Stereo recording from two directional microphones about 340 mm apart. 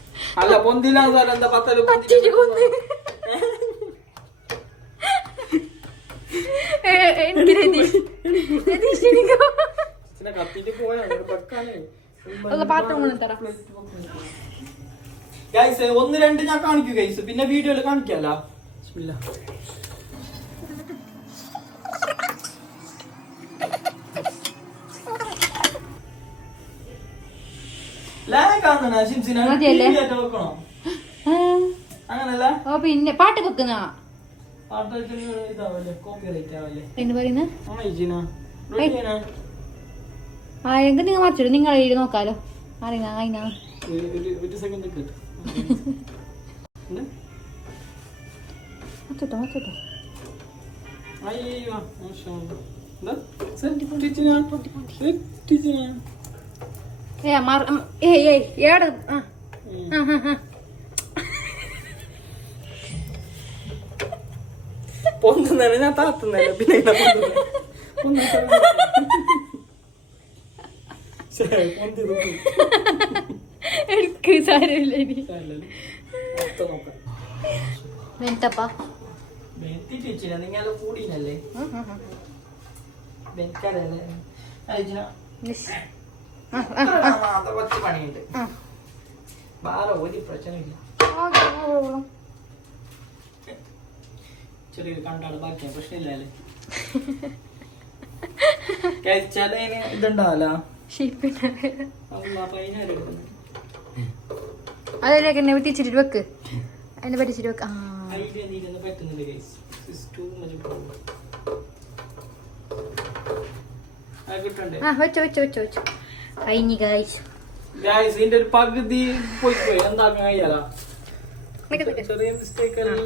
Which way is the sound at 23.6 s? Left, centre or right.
Centre.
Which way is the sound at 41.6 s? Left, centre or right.
Centre.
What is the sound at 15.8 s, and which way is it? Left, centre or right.
Speech, centre.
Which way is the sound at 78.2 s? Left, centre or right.
Centre.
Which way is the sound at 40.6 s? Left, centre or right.
Centre.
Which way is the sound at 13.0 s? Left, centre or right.
Centre.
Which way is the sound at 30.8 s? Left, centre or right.
Centre.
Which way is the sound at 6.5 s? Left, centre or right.
Centre.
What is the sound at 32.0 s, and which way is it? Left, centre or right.
A woman's voice, centre.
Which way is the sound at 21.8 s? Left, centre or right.
Centre.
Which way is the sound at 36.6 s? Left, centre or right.
Centre.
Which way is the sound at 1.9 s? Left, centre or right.
Centre.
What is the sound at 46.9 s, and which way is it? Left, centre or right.
Speech, centre.